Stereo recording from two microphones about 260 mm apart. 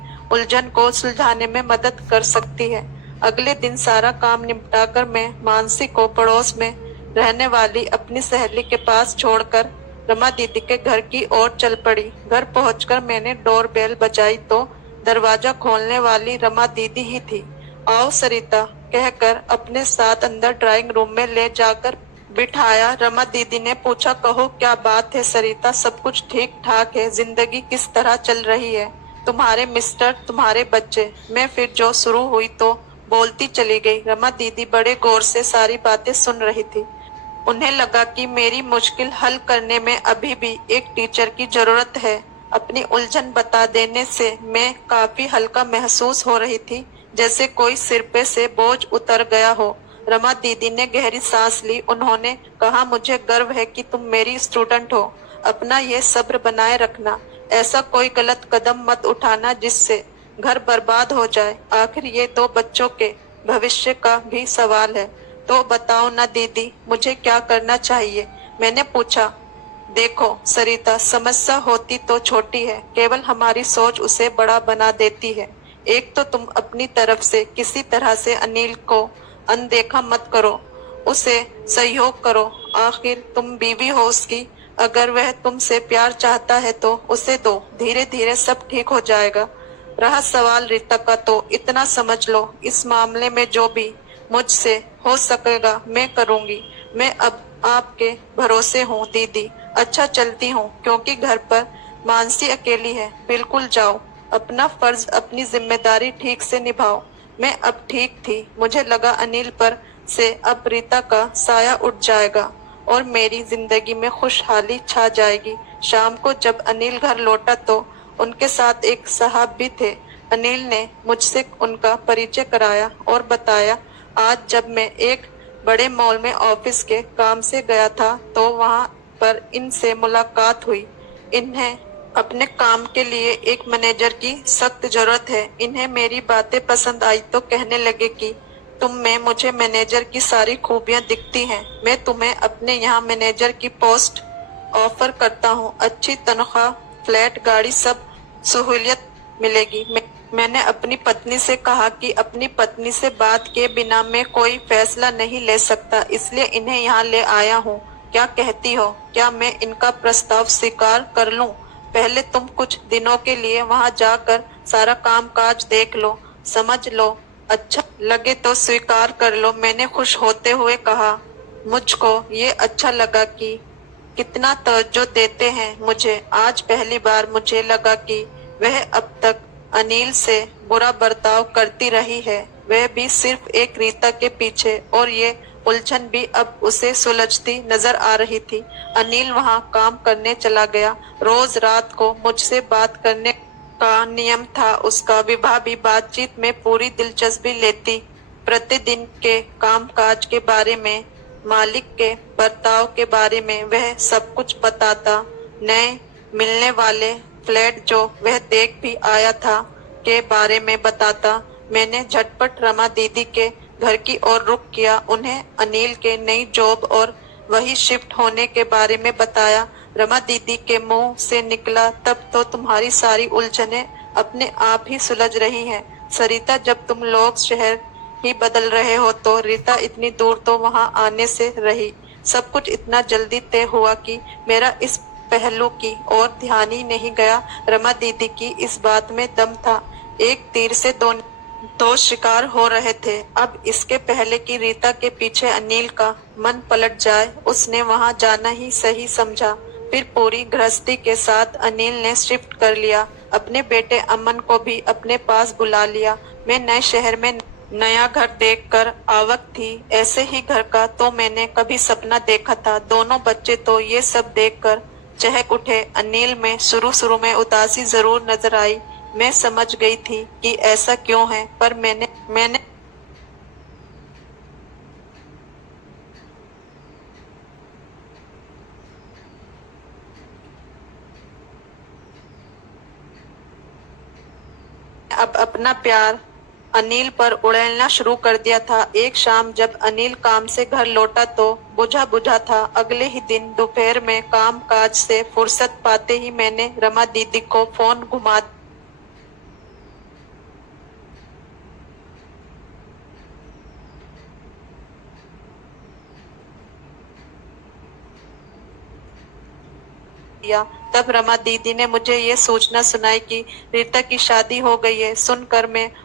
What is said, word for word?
उलझन को सुलझाने में मदद कर सकती है। अगले दिन सारा काम निपटाकर मैं मानसी को पड़ोस में रहने वाली अपनी सहेली के पास छोड़कर रमा दीदी के घर की ओर चल पड़ी। घर पहुंचकर मैंने डोर बेल बजाई तो दरवाजा खोलने वाली रमा दीदी ही थी। आओ सरिता कहकर अपने साथ अंदर ड्राइंग रूम में ले जाकर बिठाया। रमा दीदी ने पूछा, कहो क्या बात है सरिता, सब कुछ ठीक ठाक है, जिंदगी किस तरह चल रही है, तुम्हारे मिस्टर, तुम्हारे बच्चे। मैं फिर जो शुरू हुई तो बोलती चली गई। रमा दीदी बड़े गौर से सारी बातें सुन रही थी। उन्हें लगा कि मेरी मुश्किल हल करने में अभी भी एक टीचर की जरूरत है। अपनी उलझन बता देने से मैं काफी हल्का महसूस हो रही थी, जैसे कोई सिर पे से बोझ उतर गया हो। रमा दीदी ने गहरी सांस ली। उन्होंने कहा, मुझे गर्व है कि तुम मेरी स्टूडेंट हो। अपना ये सब्र बनाए रखना, ऐसा कोई गलत कदम मत उठाना जिससे घर बर्बाद हो जाए। आखिर ये दो बच्चों के भविष्य का भी सवाल है। तो बताओ ना दीदी, मुझे क्या करना चाहिए, मैंने पूछा। देखो सरिता, समस्या होती तो छोटी है, केवल हमारी सोच उसे बड़ा बना देती है। एक तो तुम अपनी तरफ से किसी तरह से अनिल को अनदेखा मत करो, उसे सहयोग करो। आखिर तुम बीवी हो उसकी, अगर वह तुमसे प्यार चाहता है तो उसे दो, धीरे धीरे सब ठीक हो जाएगा। रहा सवाल रीता का, तो इतना समझ लो, इस मामले में जो भी मुझसे हो सकेगा मैं करूंगी। मैं अब आपके भरोसे हूँ दीदी। अच्छा चलती हूँ, क्योंकि घर पर मानसी अकेली है। बिल्कुल जाओ, अपना फर्ज, अपनी जिम्मेदारी ठीक से निभाओ। मैं अब ठीक थी। मुझे लगा अनिल पर से अब रीता का साया उठ जाएगा और मेरी जिंदगी में खुशहाली छा जाएगी। शाम को जब अनिल घर लौटा तो उनके साथ एक साहब भी थे। अनिल ने मुझसे उनका परिचय कराया और बताया, आज जब मैं एक बड़े मॉल में ऑफिस के काम से गया था तो वहां पर इनसे मुलाकात हुई। इन्हें अपने काम के लिए एक मैनेजर की सख्त जरूरत है। इन्हें मेरी बातें पसंद आई तो कहने लगे कि तुम में मुझे मैनेजर की सारी खूबियां दिखती हैं। मैं तुम्हें अपने यहाँ मैनेजर की पोस्ट ऑफर करता हूँ। अच्छी तनख्वाह, फ्लैट, गाड़ी, सब सहूलियत मिलेगी। मैं, मैंने अपनी पत्नी से कहा कि अपनी पत्नी से बात के बिना मैं कोई फैसला नहीं ले सकता, इसलिए इन्हें यहाँ ले आया हूँ। क्या कहती हो, क्या मैं इनका प्रस्ताव स्वीकार कर लूँ? पहले तुम कुछ दिनों के लिए वहाँ जाकर सारा काम काज देख लो, समझ लो, अच्छा लगे तो स्वीकार कर लो, मैंने खुश होते हुए कहा। मुझको ये अच्छा लगा कि कितना तवज्जो देते हैं मुझे। आज पहली बार मुझे लगा कि वह अब तक अनिल से बुरा बर्ताव करती रही है, वह भी सिर्फ एक रीता के पीछे, और ये उलझन भी अब उसे सुलझती नजर आ रही थी। अनिल वहाँ काम करने चला गया। रोज रात को मुझसे बात करने का नियम था उसका। विभा भी बातचीत में पूरी दिलचस्पी लेती। प्रतिदिन के कामकाज के बारे में, मालिक के बर्ताव के बारे में वह सब कुछ बताता। नए मिलने वाले फ्लैट जो वह देख भी आया था के बारे में बताता। मैंने झटपट रमा दीदी के घर की ओर रुख किया। उन्हें अनिल के नई जॉब और वही शिफ्ट होने के बारे में बताया। रमा दीदी के मुंह से निकला, तब तो तुम्हारी सारी उलझने अपने आप ही सुलझ रही हैं। सरिता, जब तुम लोग शहर ही बदल रहे हो तो रीता इतनी दूर तो वहाँ आने से रही। सब कुछ इतना जल्दी तय हुआ कि मेरा इस पहलू की ओर ध्यान ही नहीं गया। रमा दीदी की इस बात में दम था। एक तीर से दो दो शिकार हो रहे थे। अब इसके पहले कि रीता के पीछे अनिल का मन पलट जाए, उसने वहां जाना ही सही समझा। फिर पूरी गृहस्थी के साथ अनिल ने शिफ्ट कर लिया। अपने बेटे अमन को भी अपने पास बुला लिया। मैं नए शहर में नया घर देखकर आवक थी। ऐसे ही घर का तो मैंने कभी सपना देखा था। दोनों बच्चे तो ये सब देखकर चहक उठे। अनिल में शुरू शुरू में उदासी जरूर नजर आई। मैं समझ गई थी कि ऐसा क्यों है, पर मैंने मैंने अब अपना प्यार अनिल पर उड़ेलना शुरू कर दिया था। एक शाम जब अनिल काम से घर लौटा तो बुझा बुझा था। अगले ही दिन दोपहर में काम काज से फुर्सत पाते ही मैंने रमा दीदी को फोन घुमा दिया। तब रमा दीदी ने मुझे ये सूचना सुनाई कि रीता की शादी हो गई है। सुनकर मैं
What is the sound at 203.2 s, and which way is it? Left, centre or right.
A woman's voice, right.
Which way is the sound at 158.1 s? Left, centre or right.
Right.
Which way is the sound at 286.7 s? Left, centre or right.
Right.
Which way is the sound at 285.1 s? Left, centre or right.
Right.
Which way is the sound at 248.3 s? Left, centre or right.
Right.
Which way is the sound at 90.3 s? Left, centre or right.
Right.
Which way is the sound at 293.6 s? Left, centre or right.
Right.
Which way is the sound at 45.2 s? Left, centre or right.
Right.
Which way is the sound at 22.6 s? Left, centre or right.
Right.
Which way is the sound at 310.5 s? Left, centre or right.
Right.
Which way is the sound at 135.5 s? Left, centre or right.
Right.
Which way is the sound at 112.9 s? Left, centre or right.
Right.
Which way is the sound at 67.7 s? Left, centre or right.
Right.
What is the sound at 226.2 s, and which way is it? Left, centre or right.
A woman's voice, right.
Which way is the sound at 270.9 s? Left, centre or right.
Right.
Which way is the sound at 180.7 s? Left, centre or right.
Right.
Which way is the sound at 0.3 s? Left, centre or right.
Right.